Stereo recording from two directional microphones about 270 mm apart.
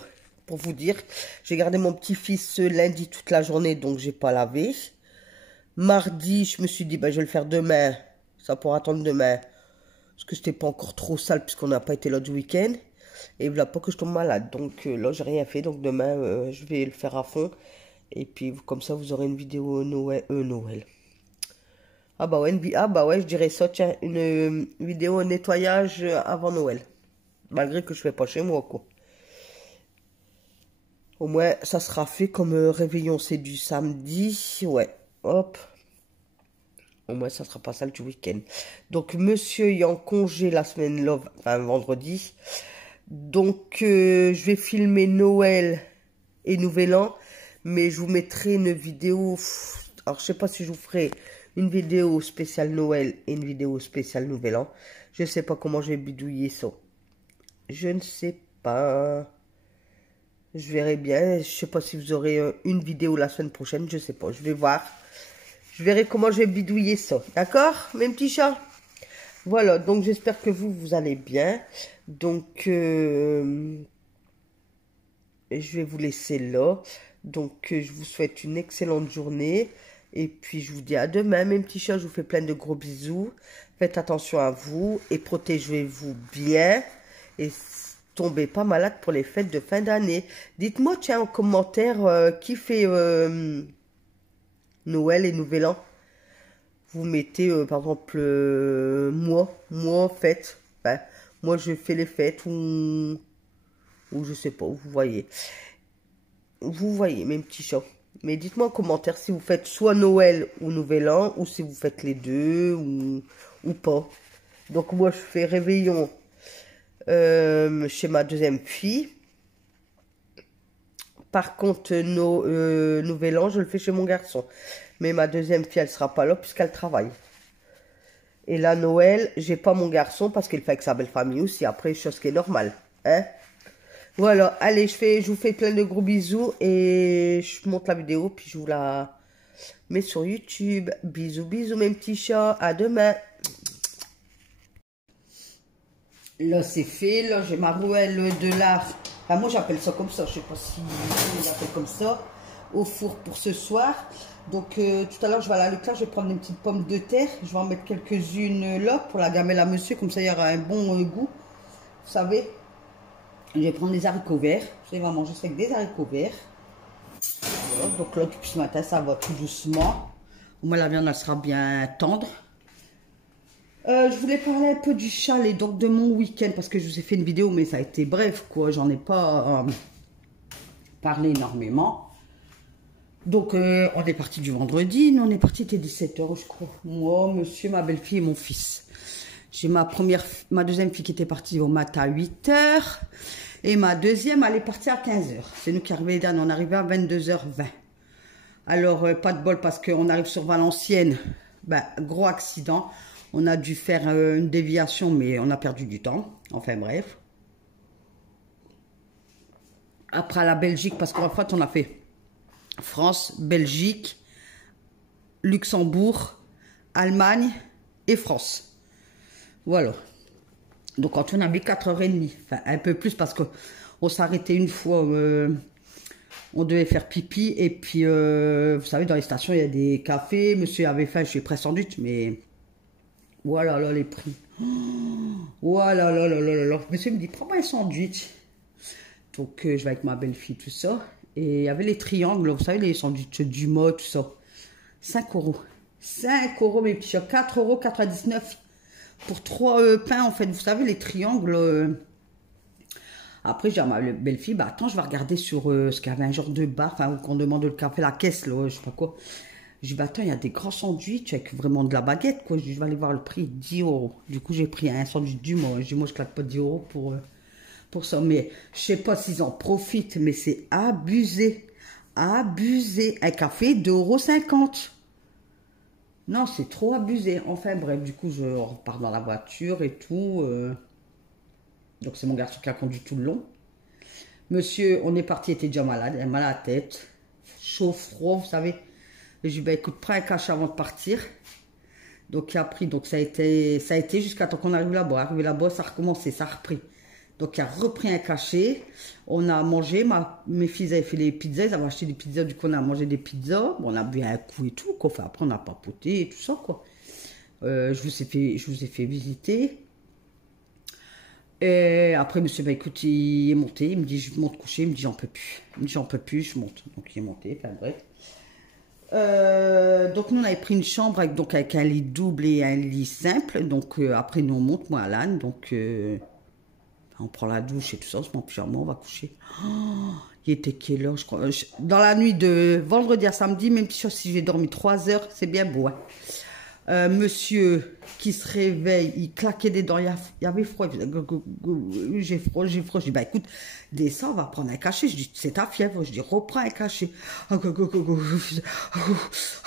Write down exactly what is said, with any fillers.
Pour vous dire, j'ai gardé mon petit-fils ce lundi toute la journée, donc j'ai pas lavé. Mardi, je me suis dit, bah, je vais le faire demain. Ça pourra attendre demain. Parce que c'était pas encore trop sale, puisqu'on n'a pas été là du week-end. Et voilà, pas que je tombe malade. Donc euh, là, j'ai rien fait. Donc demain, euh, je vais le faire à fond. Et puis, comme ça, vous aurez une vidéo Noël. Euh, Noël. Ah bah, ouais, une, ah bah ouais, je dirais ça. Tiens, une euh, vidéo nettoyage avant Noël. Malgré que je fais pas chez moi, quoi. Au moins, ça sera fait comme euh, réveillon, c'est du samedi. Ouais, hop. Au moins, ça sera pas sale du week-end. Donc, monsieur est en congé la semaine, là, enfin, vendredi. Donc, euh, je vais filmer Noël et Nouvel An. Mais je vous mettrai une vidéo. Alors, je sais pas si je vous ferai une vidéo spéciale Noël et une vidéo spéciale Nouvel An. Je sais pas comment je vais bidouiller ça. Je ne sais pas. Je verrai bien. Je sais pas si vous aurez une vidéo la semaine prochaine. Je sais pas. Je vais voir. Je verrai comment je vais bidouiller ça. D'accord, mes petits chats? Voilà. Donc, j'espère que vous, vous allez bien. Donc, euh, je vais vous laisser là. Donc, je vous souhaite une excellente journée. Et puis, je vous dis à demain, mes petits chats. Je vous fais plein de gros bisous. Faites attention à vous. Et protégez-vous bien. Et tombez pas malade pour les fêtes de fin d'année. Dites-moi, tiens, en commentaire, euh, qui fait euh, Noël et Nouvel An. Vous mettez, euh, par exemple, euh, moi, moi, fête. Ben, moi, je fais les fêtes ou, ou je sais pas, vous voyez. Vous voyez, mes petits chats. Mais dites-moi en commentaire si vous faites soit Noël ou Nouvel An, ou si vous faites les deux, ou, ou pas. Donc, moi, je fais réveillon Euh, chez ma deuxième fille. Par contre, no, euh, Nouvel An, je le fais chez mon garçon. Mais ma deuxième fille, elle sera pas là puisqu'elle travaille. Et là, Noël, j'ai pas mon garçon parce qu'il fait avec sa belle famille aussi. Après, chose qui est normale. Hein? Voilà, allez, je, fais, je vous fais plein de gros bisous et je monte la vidéo puis je vous la mets sur YouTube. Bisous, bisous, mes petits chats. À demain. Là, c'est fait. Là, j'ai ma rouelle de lard. Enfin, moi, j'appelle ça comme ça. Je sais pas si on l'appelle comme ça. Au four pour ce soir. Donc, euh, tout à l'heure, je vais aller à Leclerc. Je vais prendre des petites pommes de terre. Je vais en mettre quelques-unes là pour la gamelle à monsieur. Comme ça, il y aura un bon euh, goût. Vous savez. Je vais prendre des haricots verts. Je vais manger ça avec des haricots verts. Voilà. Donc, là, depuis ce matin, ça va tout doucement. Au moins, la viande, elle sera bien tendre. Euh, je voulais parler un peu du chalet, donc de mon week-end, parce que je vous ai fait une vidéo, mais ça a été bref, quoi. J'en ai pas euh, parlé énormément. Donc, euh, on est parti du vendredi. Nous, on est parti, c'était dix-sept heures, je crois. Moi, monsieur, ma belle-fille et mon fils. J'ai ma première, ma deuxième fille qui était partie au matin à huit heures. Et ma deuxième, elle est partie à quinze heures. C'est nous qui arrivons les derniers. On est arrivé à vingt-deux heures vingt. Alors, euh, pas de bol parce qu'on arrive sur Valenciennes. Ben, gros accident. On a dû faire euh, une déviation, mais on a perdu du temps. Enfin, bref. Après, la Belgique, parce qu'en fait, on a fait France, Belgique, Luxembourg, Allemagne et France. Voilà. Donc, quand on a mis quatre heures trente, enfin un peu plus parce qu'on s'arrêtait une fois, euh, on devait faire pipi. Et puis, euh, vous savez, dans les stations, il y a des cafés. Monsieur avait faim, je suis prêt sandwich, mais voilà, là, les prix. Voilà, là, là, là, là, là. Monsieur me dit, prends-moi un sandwich. Donc, euh, je vais avec ma belle-fille, tout ça. Et il y avait les triangles, vous savez, les sandwichs du mot, tout ça. cinq euros. cinq euros, mes petits chats. quatre euros quatre-vingt-dix-neuf. Pour trois euh, pains, en fait, vous savez, les triangles. Euh... Après, j'ai dit à ma belle-fille, bah attends, je vais regarder sur euh, ce qu'il y avait un genre de bar, enfin, qu'on demande le café, la caisse, là, je sais pas quoi. Je dis, bah attends, il y a des grands sandwichs avec vraiment de la baguette, quoi. Je dis, je vais aller voir le prix, dix euros. Du coup, j'ai pris un sandwich du mois. Je dis, moi, je claque pas dix euros pour, euh, pour ça. Mais je sais pas s'ils en profitent, mais c'est abusé. Abusé. Un café, deux euros cinquante. Non, c'est trop abusé. Enfin, bref, du coup, je repars dans la voiture et tout. Euh... Donc, c'est mon garçon qui a conduit tout le long. Monsieur, on est parti, il était déjà malade. Il a mal à la tête. Chaud, froid, vous savez. Et je lui ai dit, bah, écoute, prends un cachet avant de partir. Donc, il a pris. Donc, ça a été, ça a été jusqu'à temps qu'on arrive là-bas. Arrivé là-bas, ça a recommencé, ça a repris. Donc, il a repris un cachet. On a mangé. Ma, mes filles avaient fait les pizzas. Ils avaient acheté des pizzas. Du coup, on a mangé des pizzas. Bon, on a bu un coup et tout. Quoi. Enfin, après, on a papoté et tout ça, quoi. Euh, je, vous ai fait, je vous ai fait visiter. Et après, monsieur, bah, écoute, il est monté. Il me dit, je monte coucher. Il me dit, j'en peux plus. Il me dit, j'en peux plus. Je monte. Donc, il est monté. Enfin, bref. Euh, donc, nous, on avait pris une chambre avec, donc, avec un lit double et un lit simple. Donc, euh, après, nous, on monte, moi, à l'âne. Donc... Euh, on prend la douche et tout ça, on se met en pyjama, on va coucher. Oh, il était quelle heure, je crois. Dans la nuit de vendredi à samedi, même si j'ai dormi trois heures, c'est bien beau. Hein. Euh, monsieur qui se réveille, il claquait des dents, il y avait froid. J'ai froid, j'ai froid. Je dis, bah écoute, descends, on va prendre un cachet. Je dis, c'est ta fièvre. Je dis, reprends un cachet.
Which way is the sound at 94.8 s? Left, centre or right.
Centre.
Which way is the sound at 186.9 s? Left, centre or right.
Right.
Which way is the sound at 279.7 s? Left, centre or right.
Right.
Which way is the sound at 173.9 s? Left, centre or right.
Right.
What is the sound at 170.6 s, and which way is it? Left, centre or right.
Speech, right.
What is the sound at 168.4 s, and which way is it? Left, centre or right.
Speech, right.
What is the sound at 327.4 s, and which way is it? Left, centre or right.
Speech, right.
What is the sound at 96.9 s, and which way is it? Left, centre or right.
Speech, centre.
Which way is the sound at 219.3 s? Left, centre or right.
Right.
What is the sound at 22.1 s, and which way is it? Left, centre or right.
Speech, centre.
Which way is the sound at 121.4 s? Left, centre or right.
Centre.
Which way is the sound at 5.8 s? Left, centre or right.
Centre.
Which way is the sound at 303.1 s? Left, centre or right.
Right.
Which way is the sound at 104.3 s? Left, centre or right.
Centre.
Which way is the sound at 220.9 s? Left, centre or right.
Right.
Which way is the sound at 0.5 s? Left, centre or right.
Centre.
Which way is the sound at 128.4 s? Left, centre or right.
Centre.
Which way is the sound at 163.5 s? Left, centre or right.
Right.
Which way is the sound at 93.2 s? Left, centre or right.
Centre.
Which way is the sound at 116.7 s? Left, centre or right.
Centre.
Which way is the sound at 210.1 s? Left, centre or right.
Right.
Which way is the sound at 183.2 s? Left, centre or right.
Right.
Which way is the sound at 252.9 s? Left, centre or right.
Right.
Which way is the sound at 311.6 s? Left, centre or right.
Right.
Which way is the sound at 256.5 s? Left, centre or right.
Right.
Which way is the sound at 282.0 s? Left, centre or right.
Right.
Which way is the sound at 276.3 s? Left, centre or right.
Right.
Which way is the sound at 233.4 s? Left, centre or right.
Right.